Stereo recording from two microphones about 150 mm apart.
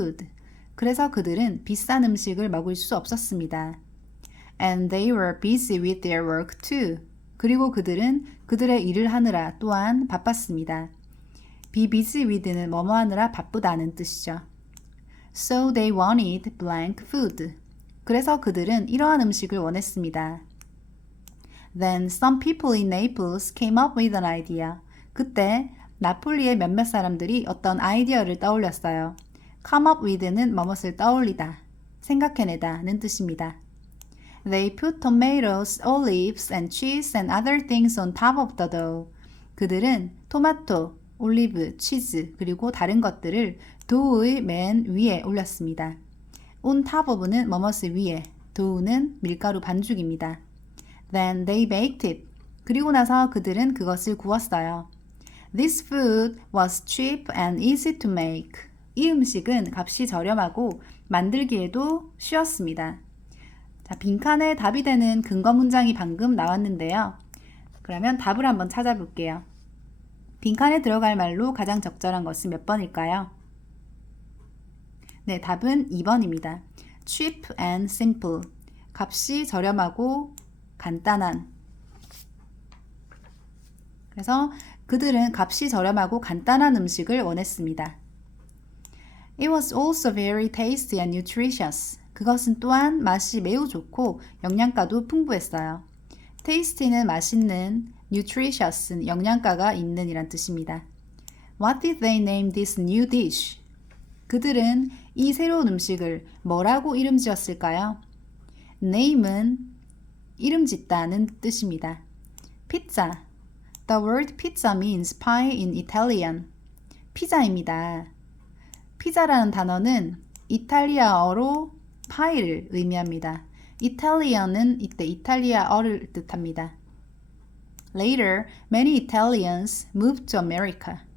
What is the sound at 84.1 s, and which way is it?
Speech, 20° left (ahead or behind).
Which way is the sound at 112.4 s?
20° left (ahead or behind).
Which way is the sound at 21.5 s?
20° left (ahead or behind).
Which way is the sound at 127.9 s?
20° left (ahead or behind).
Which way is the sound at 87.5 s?
20° left (ahead or behind).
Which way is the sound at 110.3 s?
25° left (ahead or behind).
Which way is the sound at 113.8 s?
20° left (ahead or behind).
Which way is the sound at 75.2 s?
15° left (ahead or behind).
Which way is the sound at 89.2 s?
20° left (ahead or behind).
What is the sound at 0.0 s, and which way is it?
A woman's voice, 20° left (ahead or behind).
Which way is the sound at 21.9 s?
20° left (ahead or behind).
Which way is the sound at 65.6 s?
15° left (ahead or behind).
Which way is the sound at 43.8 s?
20° left (ahead or behind).